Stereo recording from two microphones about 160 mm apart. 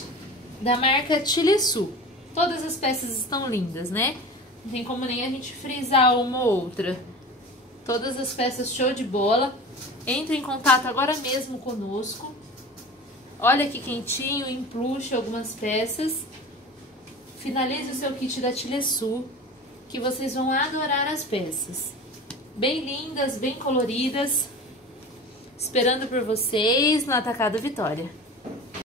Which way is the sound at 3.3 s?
20° left (ahead or behind).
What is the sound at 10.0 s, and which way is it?
A woman's voice, 5° left (ahead or behind).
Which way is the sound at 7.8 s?
20° left (ahead or behind).